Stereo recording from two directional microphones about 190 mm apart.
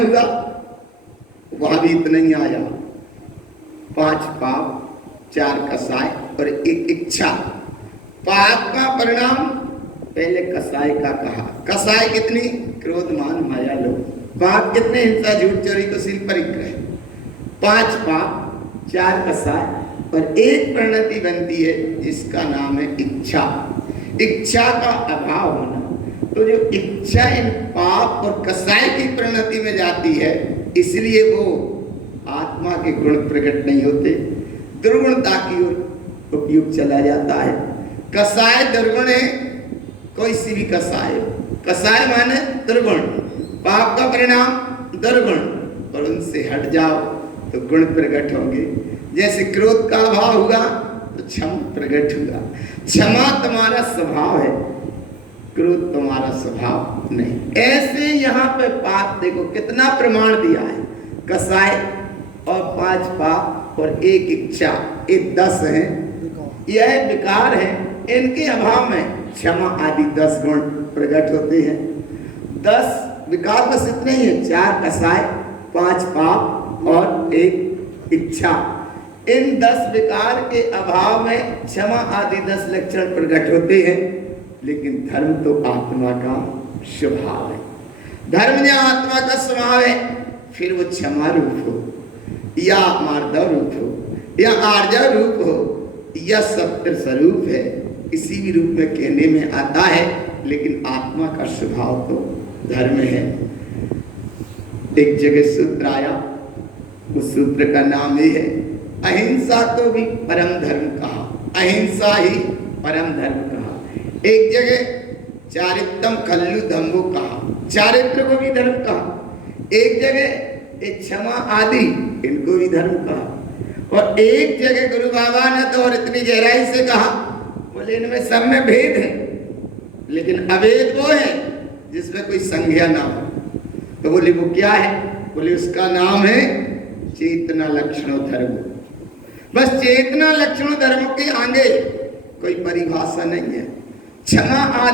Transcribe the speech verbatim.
वहां भी इतना ही आया, पांच पाप, चार कसाय और एक इच्छा। पाप का परिणाम पहले कसाय का कहा। कसाय कितनी? क्रोध मान माया लोभ। पाप कितने? हिंसा झूठ चोरी कुशील परिग्रह। पांच पाप, चार कसाय और एक परिणति बनती है जिसका नाम है इच्छा। इच्छा का अभाव होना। तो जो इच्छा इन पाप और कसाय की परिणति में जाती है, इसलिए वो आत्मा के गुण प्रकट नहीं होते, दुर्गुणता की ओर उपयुक्त चला जाता है। कसाय दुर्गुण है, कोई सी भी कसाय। कसाय माने दुर्गुण, पाप का परिणाम दुर्गुण, और उनसे हट जाओ तो गुण प्रकट होंगे। जैसे क्रोध का अभाव हुआ तो क्षमा प्रकट हुआ। क्षमा तुम्हारा स्वभाव है, क्रोध तुम्हारा स्वभाव नहीं। ऐसे यहाँ पे पाप देखो कितना प्रमाण दिया है। कसाय और पांच पाप और एक इच्छा, ये दस हैं। यह विकार है, इनके अभाव में क्षमा आदि दस गुण प्रकट होते हैं। दस विकार बस इतने ही है, चार कसाय, पांच पाप और एक इच्छा। इन दस विकार के अभाव में क्षमा आदि दस लक्षण प्रकट होते हैं। लेकिन धर्म तो आत्मा का स्वभाव है। धर्म या आत्मा का स्वभाव है, फिर वो क्षमा रूप हो या मार्दव रूप हो या आर्जव रूप हो या सत्य स्वरूप है, किसी भी रूप में कहने में आता है। लेकिन आत्मा का स्वभाव तो धर्म है। एक जगह सूत्र आया, उस सूत्र का नाम ये है, अहिंसा तो भी परम धर्म कहा। अहिंसा ही परम धर्म कहा। एक जगह चारित्रम खल्लु धम्मो कहा, चारित्र को भी धर्म कहा। एक जगह एक क्षमा आदि, इनको भी धर्म कहा। और एक जगह गुरु बाबा ने तो और इतनी गहराई से कहा, बोले इनमें सब में भेद है, लेकिन अभेद वो है जिसमें कोई संज्ञा ना हो। तो बोले वो क्या है? बोले उसका नाम है चेतना लक्षणों धर्म। बस चेतना लक्षणों धर्म के आगे कोई परिभाषा नहीं है। क्षमा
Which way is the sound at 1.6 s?
50° left (ahead or behind).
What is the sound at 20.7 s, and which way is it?
A man's voice, 50° left (ahead or behind).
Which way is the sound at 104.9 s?
50° left (ahead or behind).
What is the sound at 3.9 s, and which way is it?
A woman's voice, 50° left (ahead or behind).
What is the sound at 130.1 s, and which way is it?
A man's voice, 50° left (ahead or behind).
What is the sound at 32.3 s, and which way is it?
A man's voice, 50° left (ahead or behind).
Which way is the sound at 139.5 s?
50° left (ahead or behind).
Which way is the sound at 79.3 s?
50° left (ahead or behind).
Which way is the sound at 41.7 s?
50° left (ahead or behind).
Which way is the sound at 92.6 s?
50° left (ahead or behind).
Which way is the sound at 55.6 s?
45° left (ahead or behind).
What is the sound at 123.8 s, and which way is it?
A man's voice, 50° left (ahead or behind).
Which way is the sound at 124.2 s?
50° left (ahead or behind).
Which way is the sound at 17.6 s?
50° left (ahead or behind).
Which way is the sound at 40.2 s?
50° left (ahead or behind).